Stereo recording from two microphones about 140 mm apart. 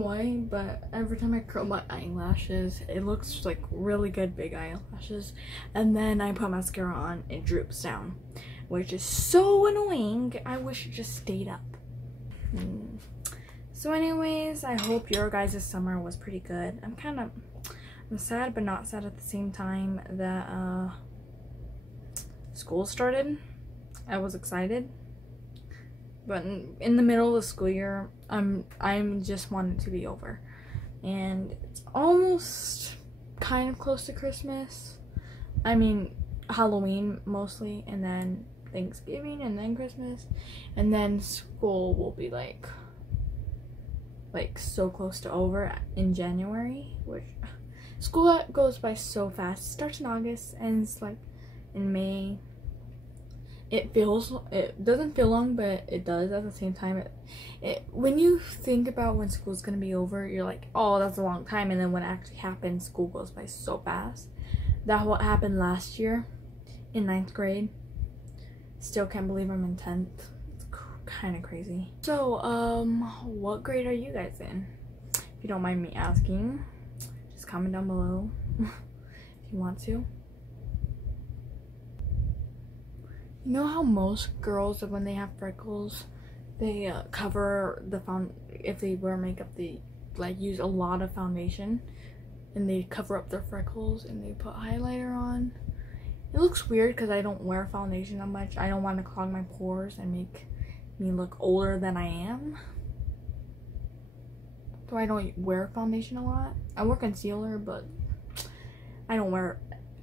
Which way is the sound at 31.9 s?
25° right (ahead or behind).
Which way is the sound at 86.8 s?
Centre (ahead or behind).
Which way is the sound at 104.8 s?
15° right (ahead or behind).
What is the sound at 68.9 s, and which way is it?
A woman's voice, 25° right (ahead or behind).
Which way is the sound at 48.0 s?
30° right (ahead or behind).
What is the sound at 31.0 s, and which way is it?
Speech, 15° right (ahead or behind).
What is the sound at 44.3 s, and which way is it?
A woman's voice, 30° right (ahead or behind).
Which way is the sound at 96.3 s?
20° right (ahead or behind).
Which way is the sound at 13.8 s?
5° right (ahead or behind).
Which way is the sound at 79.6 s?
20° right (ahead or behind).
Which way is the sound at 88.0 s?
5° right (ahead or behind).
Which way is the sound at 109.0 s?
15° right (ahead or behind).